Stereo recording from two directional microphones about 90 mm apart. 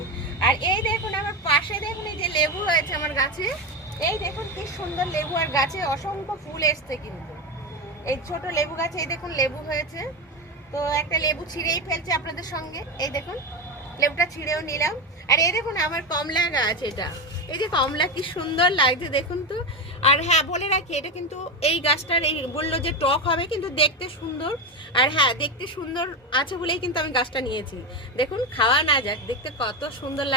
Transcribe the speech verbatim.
আর এই দেখুন আমার পাশে দেখুন এই যে লেবু হয়েছে আমার গাছে, এই দেখুন কি সুন্দর লেবু, আর গাছে অসংখ্য ফুল এসছে কিন্তু এই ছোট লেবু গাছে। এই দেখুন লেবু হয়েছে, তো একটা লেবু ছিঁড়েই ফেলছে আপনাদের সঙ্গে, এই দেখুন লেবুটা ছিঁড়েও নিলাম। আর এই দেখুন আমার কমলা গাছ, এটা এই যে কমলা কি সুন্দর লাগছে দেখুন তো। আর হ্যাঁ বলে রাখি, এটা কিন্তু এই গাছটার এই বললো যে টক হবে, কিন্তু দেখতে সুন্দর। আর হ্যাঁ দেখতে সুন্দর আছে বলেই কিন্তু আমি গাছটা নিয়েছি। দেখুন খাওয়া না যাক, দেখতে কত সুন্দর লাগে।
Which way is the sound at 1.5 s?
70° left (ahead or behind).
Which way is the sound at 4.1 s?
30° left (ahead or behind).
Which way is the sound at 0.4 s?
55° left (ahead or behind).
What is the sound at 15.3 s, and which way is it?
A woman's voice, 35° left (ahead or behind).